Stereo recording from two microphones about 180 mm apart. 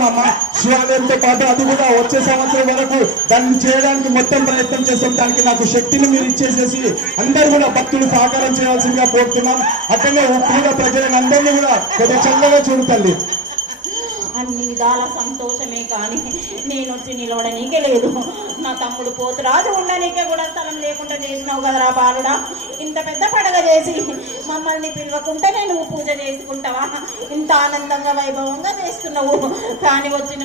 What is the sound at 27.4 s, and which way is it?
A woman's voice, 40° right (ahead or behind).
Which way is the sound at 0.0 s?
40° right (ahead or behind).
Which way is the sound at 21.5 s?
40° right (ahead or behind).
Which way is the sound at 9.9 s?
45° right (ahead or behind).